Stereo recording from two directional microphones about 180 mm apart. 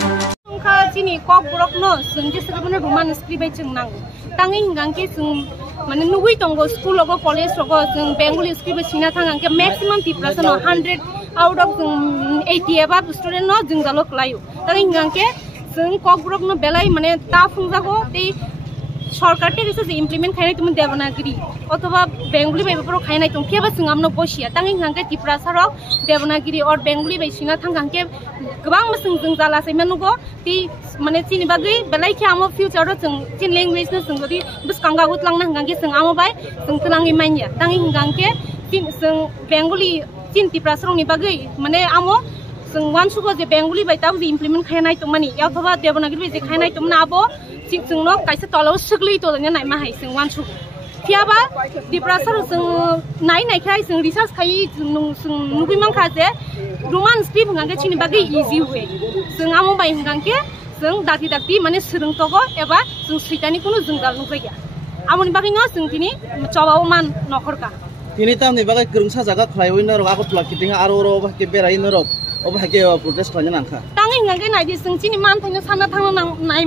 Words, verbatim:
Sini kok buruk no, sungguh sekarang rumah nasi beceng nang. Tangi hinggang ke sung, mana nunggu tunggu school logo college logo sung Bengali school becina tangan ke maximum fifty percent no hundred out of sung eighty above student no jeng jalok layu. Tangi hinggang ke sung kok buruk no belai mana tafung jago te সরকারটি কিছু implement খাইনাই তুমি দেবনাগিরি অথবা Bengali বাইবো খাইনাই তুমি কেবা সিঙ্গামনো বসিয়া তাঙ্গি হাঙ্কে Tripura সারক দেবনাগিরি or Bengali বাইসিনা থাঙ্গাঙ্কে गोबां मोसों जों जालासै मानुगो ती माने चिनि बागै बेलाय के आमो फ्यूचर जों चिन लैंग्वेज न जों जदि बसकांगा गुतलांना हांगांगे जों आमो बाय जों तलांगि माइया तांगि हांगांके चिन जों बेंगली चिन त्रिपुरा सरंनि बागै माने आमो जों वानसुगो जे बेंगली बाय ताबो इमप्लिमेंट खायनाय तो मानि अथवा देबनागरि जे खायनाय तो ना आबो चिन जोंनो कायसे तलाव सग्लै तो नाय माहाय जों वानसु फियाबा त्रिपुरा सर जों नाय नायखाय जों रिसार्च खायि जों जों नुगै मांखा जे रोमान स्क्रिप्ट हांगांगे चिनि बागै इजि वे जों आमो बाय हांगांगे जों दाति दाति माने सोलोंथगो एबा जों सैतानि कुनु जों जालनु गैया आमोनि बागै न जों दिनि चबाव मान नखरका दिनि तामनि बागै गोरोंसा जागा खालायवैनो र आगतला किथिंगा आरो र बाके बेरायनो र अबहाके प्रोटेस्ट खालायनो नांखा तांगि हांगांगे नायदि जों चिनि मान थायनो सानना थांनो नाय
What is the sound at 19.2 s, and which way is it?
A woman's voice, 5° left (ahead or behind).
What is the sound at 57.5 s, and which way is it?
A woman's voice, 5° left (ahead or behind).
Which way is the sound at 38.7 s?
5° left (ahead or behind).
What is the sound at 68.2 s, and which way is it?
Speech, 25° right (ahead or behind).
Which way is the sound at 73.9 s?
5° left (ahead or behind).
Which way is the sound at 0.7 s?
Centre (ahead or behind).